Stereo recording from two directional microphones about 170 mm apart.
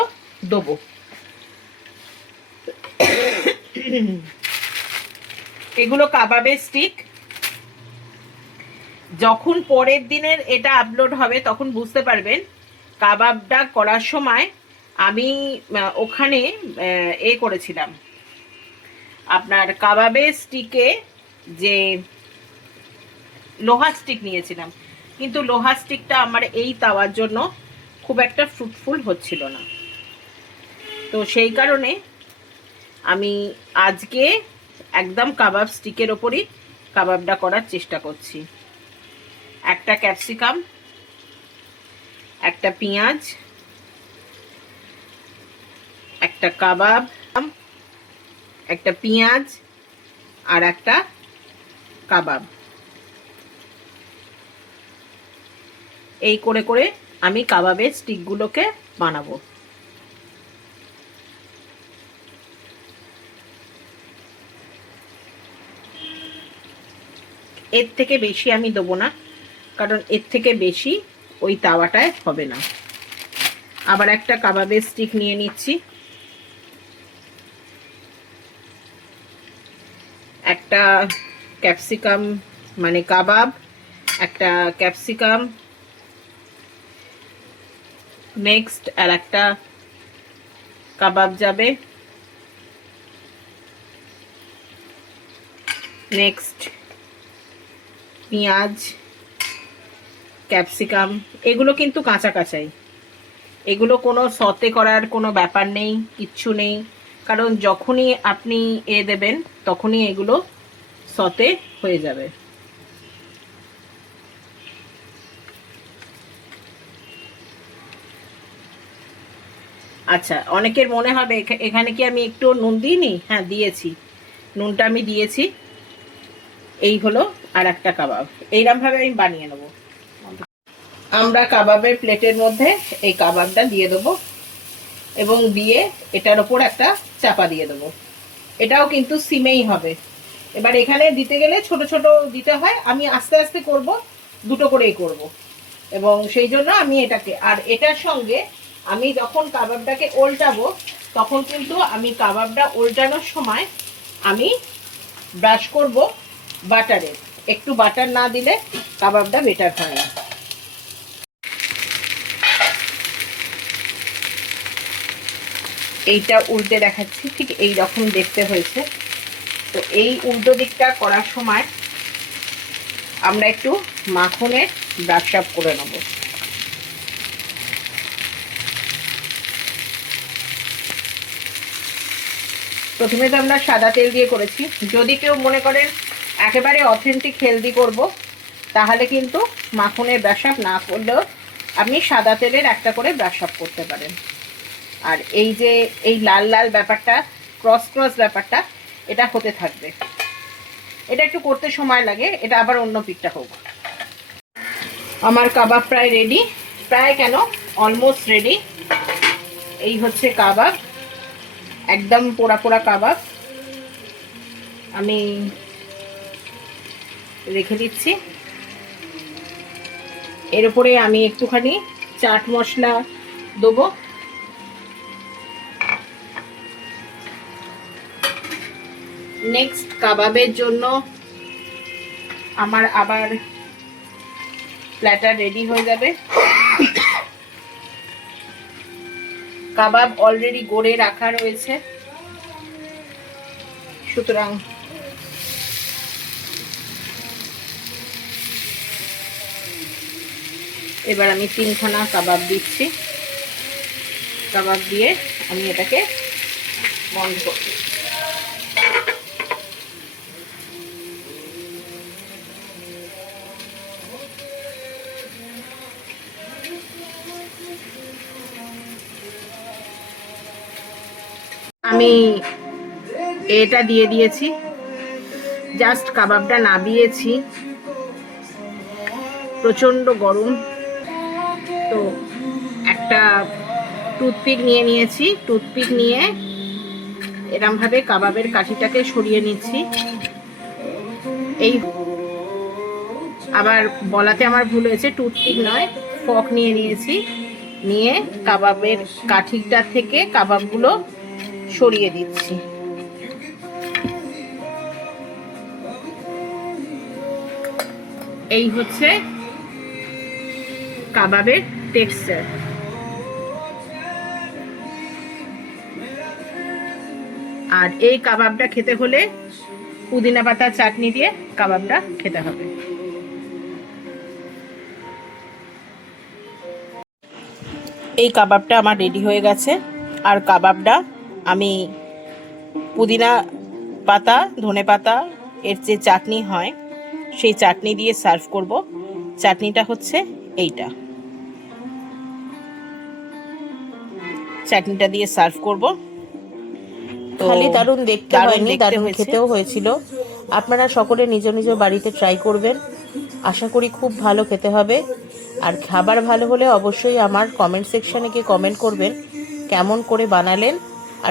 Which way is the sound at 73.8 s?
15° left (ahead or behind).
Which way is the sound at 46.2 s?
10° left (ahead or behind).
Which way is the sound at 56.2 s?
10° left (ahead or behind).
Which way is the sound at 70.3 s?
10° left (ahead or behind).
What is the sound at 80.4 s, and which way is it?
Speech, 15° left (ahead or behind).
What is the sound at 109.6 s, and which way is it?
Speech, 15° left (ahead or behind).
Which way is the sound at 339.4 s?
5° right (ahead or behind).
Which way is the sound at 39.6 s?
5° left (ahead or behind).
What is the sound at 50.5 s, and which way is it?
Speech, 10° left (ahead or behind).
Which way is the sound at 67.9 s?
15° left (ahead or behind).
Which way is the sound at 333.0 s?
Centre (ahead or behind).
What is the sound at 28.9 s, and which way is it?
A woman's voice, 5° left (ahead or behind).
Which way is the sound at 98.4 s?
10° left (ahead or behind).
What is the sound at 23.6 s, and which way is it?
A woman's voice, 5° left (ahead or behind).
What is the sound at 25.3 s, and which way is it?
A woman's voice, 10° left (ahead or behind).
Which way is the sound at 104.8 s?
15° left (ahead or behind).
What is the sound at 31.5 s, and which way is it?
Speech, 20° left (ahead or behind).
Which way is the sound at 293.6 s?
25° left (ahead or behind).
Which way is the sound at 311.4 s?
15° left (ahead or behind).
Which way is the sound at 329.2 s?
Centre (ahead or behind).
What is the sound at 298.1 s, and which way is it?
A man's voice, 20° left (ahead or behind).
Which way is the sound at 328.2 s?
Centre (ahead or behind).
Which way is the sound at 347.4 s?
30° left (ahead or behind).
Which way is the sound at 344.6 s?
Centre (ahead or behind).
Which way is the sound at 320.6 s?
15° left (ahead or behind).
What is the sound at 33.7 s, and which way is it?
A woman's voice, 15° left (ahead or behind).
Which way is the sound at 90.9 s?
15° left (ahead or behind).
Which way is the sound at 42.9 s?
10° left (ahead or behind).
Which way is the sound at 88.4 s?
10° left (ahead or behind).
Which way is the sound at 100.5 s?
15° left (ahead or behind).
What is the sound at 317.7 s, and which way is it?
A woman's voice, 10° left (ahead or behind).